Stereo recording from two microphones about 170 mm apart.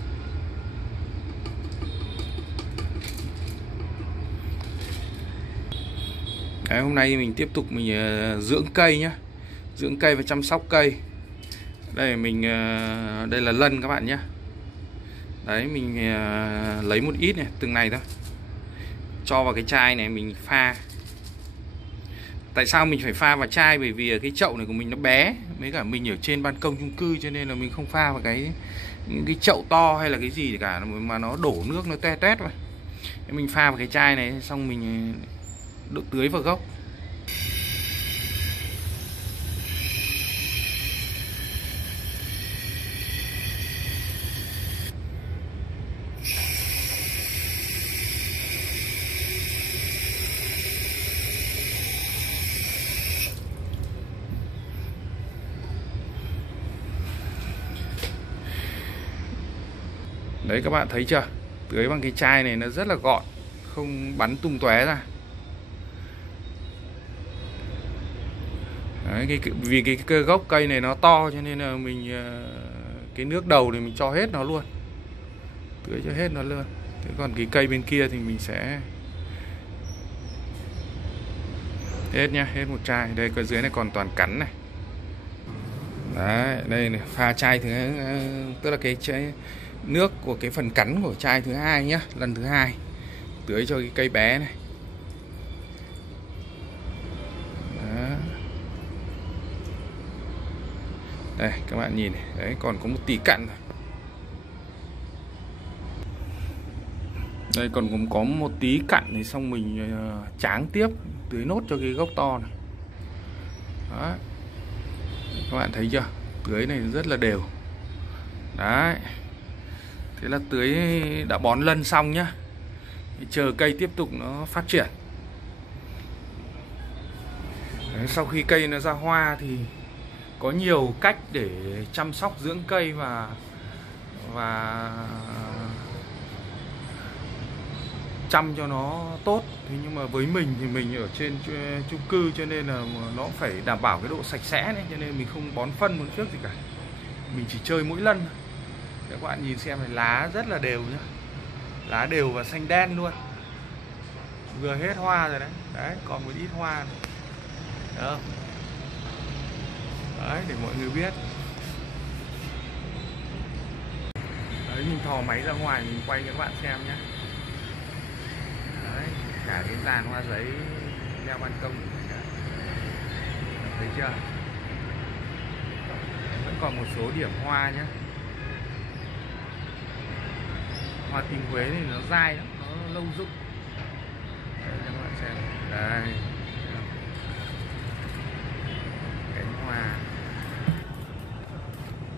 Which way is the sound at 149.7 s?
5° right (ahead or behind).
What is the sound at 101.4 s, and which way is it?
Speech, 5° left (ahead or behind).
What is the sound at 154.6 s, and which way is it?
Speech, 10° right (ahead or behind).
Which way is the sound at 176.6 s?
15° left (ahead or behind).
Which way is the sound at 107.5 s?
Centre (ahead or behind).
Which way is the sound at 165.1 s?
15° left (ahead or behind).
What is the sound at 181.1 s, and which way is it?
Speech, 15° left (ahead or behind).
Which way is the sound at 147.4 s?
5° left (ahead or behind).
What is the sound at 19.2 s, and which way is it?
Speech, 5° left (ahead or behind).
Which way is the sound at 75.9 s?
10° left (ahead or behind).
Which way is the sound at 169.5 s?
20° left (ahead or behind).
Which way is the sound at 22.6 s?
5° left (ahead or behind).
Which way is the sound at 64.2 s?
5° left (ahead or behind).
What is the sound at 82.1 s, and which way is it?
Speech, 5° left (ahead or behind).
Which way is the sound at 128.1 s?
10° left (ahead or behind).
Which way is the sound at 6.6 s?
10° left (ahead or behind).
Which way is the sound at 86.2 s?
Centre (ahead or behind).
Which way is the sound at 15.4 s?
10° left (ahead or behind).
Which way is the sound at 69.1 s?
5° left (ahead or behind).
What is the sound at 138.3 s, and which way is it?
Speech, 10° left (ahead or behind).